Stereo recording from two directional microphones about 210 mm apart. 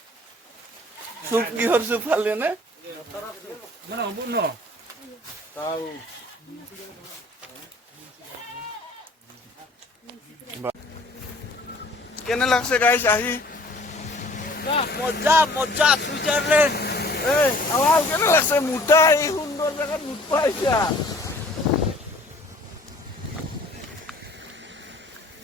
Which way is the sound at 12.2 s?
Centre (ahead or behind).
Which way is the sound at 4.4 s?
45° right (ahead or behind).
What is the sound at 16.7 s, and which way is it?
Vehicle, 50° left (ahead or behind).